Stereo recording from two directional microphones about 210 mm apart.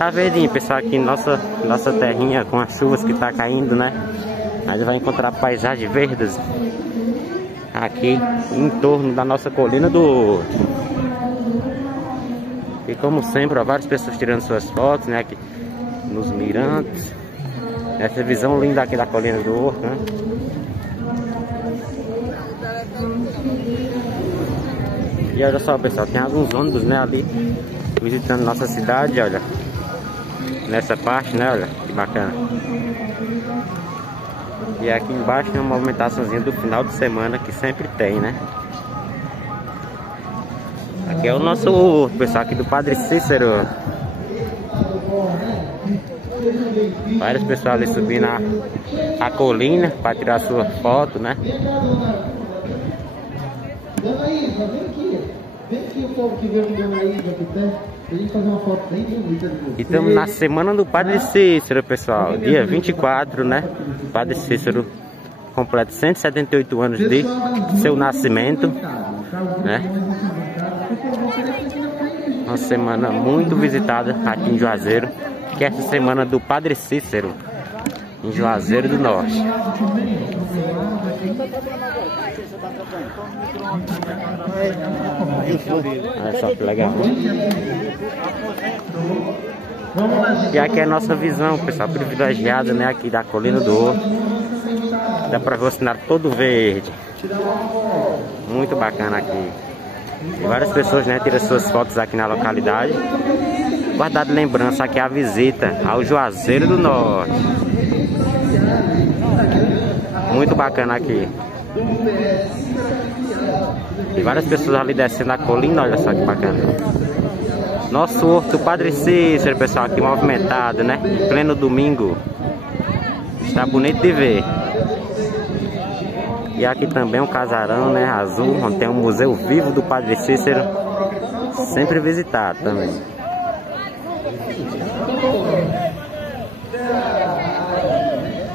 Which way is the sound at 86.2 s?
30° left (ahead or behind).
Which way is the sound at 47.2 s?
5° left (ahead or behind).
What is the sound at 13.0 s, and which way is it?
Speech, 10° left (ahead or behind).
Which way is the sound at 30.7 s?
Centre (ahead or behind).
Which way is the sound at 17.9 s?
10° left (ahead or behind).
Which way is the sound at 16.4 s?
5° left (ahead or behind).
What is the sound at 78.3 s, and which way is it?
A man's voice, centre (ahead or behind).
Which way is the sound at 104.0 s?
Centre (ahead or behind).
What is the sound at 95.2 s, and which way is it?
A man's voice, 10° left (ahead or behind).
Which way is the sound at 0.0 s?
5° left (ahead or behind).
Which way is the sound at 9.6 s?
15° left (ahead or behind).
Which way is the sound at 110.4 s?
5° left (ahead or behind).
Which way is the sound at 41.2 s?
Centre (ahead or behind).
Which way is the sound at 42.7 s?
10° left (ahead or behind).